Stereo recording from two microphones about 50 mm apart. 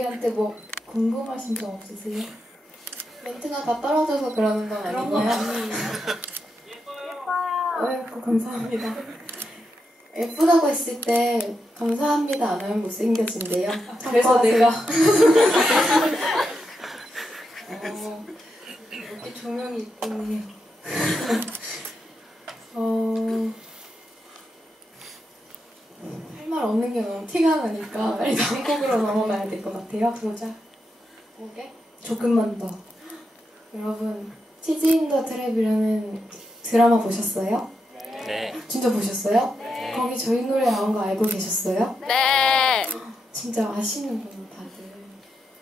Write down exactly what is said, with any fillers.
저희한테 뭐 궁금하신 점 없으세요? 멘트가 다 떨어져서 그러는 건 아니고요. 그런 건 아니에요. 예뻐요. 예뻐요. 감사합니다. 예쁘다고 했을 때 감사합니다 안 하면 못생겨진대요. 그래서 내가 어, 이렇게 조명이 있군요. 어, 할 말 없는 게 너무 티가 나니까 빨리 다음 곡으로 넘어가야 될 것 같아요. 보자. 오케이? 조금만 더. 여러분, 치즈 인 더 트랩이라는 드라마 보셨어요? 네. 진짜 보셨어요? 네. 거기 저희 노래 나온 거 알고 계셨어요? 네. 진짜 아시는구나 다들.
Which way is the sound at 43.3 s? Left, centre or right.
Centre.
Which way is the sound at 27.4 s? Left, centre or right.
Centre.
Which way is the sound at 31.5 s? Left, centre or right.
Centre.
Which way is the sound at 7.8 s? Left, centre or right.
Centre.